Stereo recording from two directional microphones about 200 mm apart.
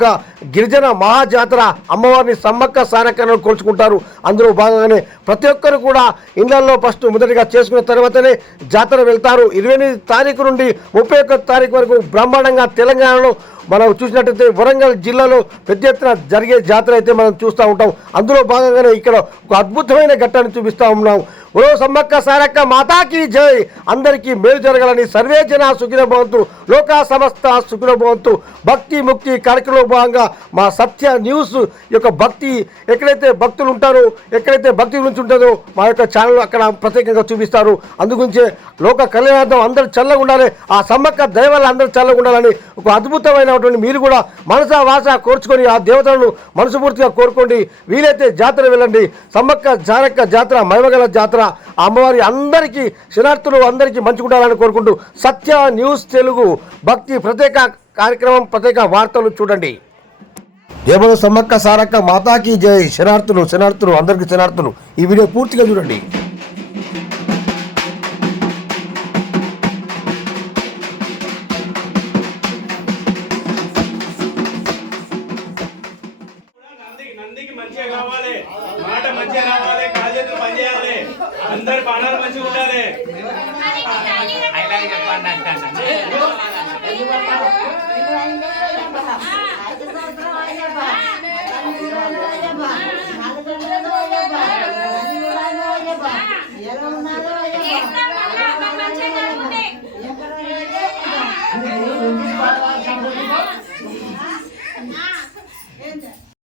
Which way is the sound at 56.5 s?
5° right (ahead or behind).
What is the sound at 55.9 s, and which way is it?
Speech, 30° right (ahead or behind).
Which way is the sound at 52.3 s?
15° right (ahead or behind).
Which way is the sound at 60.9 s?
20° left (ahead or behind).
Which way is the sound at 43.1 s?
5° right (ahead or behind).